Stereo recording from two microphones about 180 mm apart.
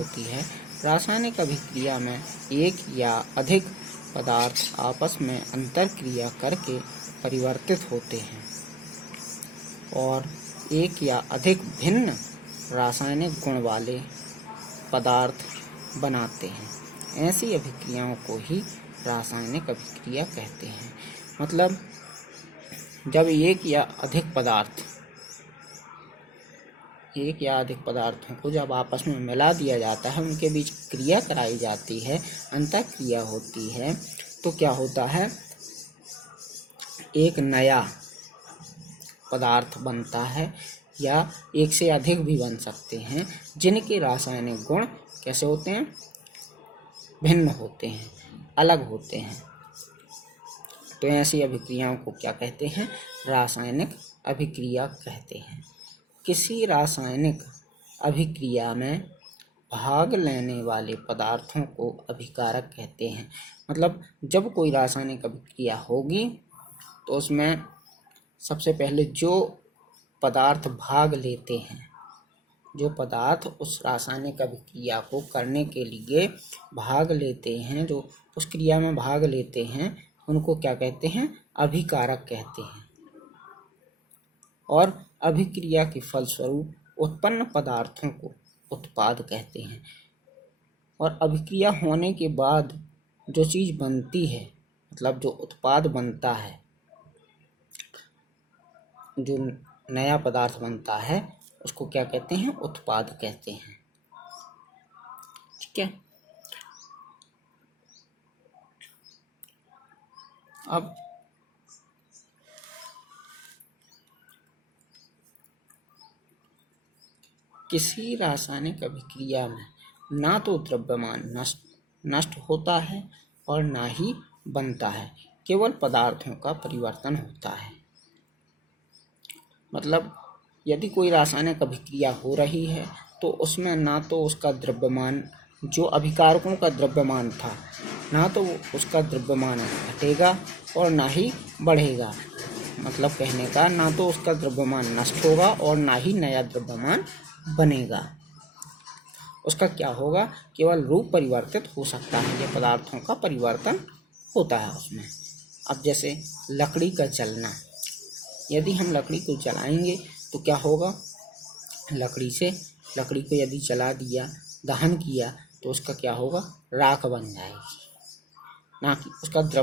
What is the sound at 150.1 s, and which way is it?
Speech, 60° right (ahead or behind).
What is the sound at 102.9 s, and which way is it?
Speech, 55° right (ahead or behind).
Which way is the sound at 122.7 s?
45° right (ahead or behind).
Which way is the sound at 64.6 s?
45° right (ahead or behind).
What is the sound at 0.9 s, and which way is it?
Speech, 50° right (ahead or behind).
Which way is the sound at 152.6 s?
50° right (ahead or behind).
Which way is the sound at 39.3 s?
55° right (ahead or behind).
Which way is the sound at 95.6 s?
55° right (ahead or behind).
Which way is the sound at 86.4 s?
35° right (ahead or behind).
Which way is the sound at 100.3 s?
55° right (ahead or behind).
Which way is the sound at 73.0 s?
55° right (ahead or behind).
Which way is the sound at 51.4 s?
50° right (ahead or behind).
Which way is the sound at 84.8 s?
55° right (ahead or behind).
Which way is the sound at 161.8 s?
55° right (ahead or behind).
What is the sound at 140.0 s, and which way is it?
Speech, 50° right (ahead or behind).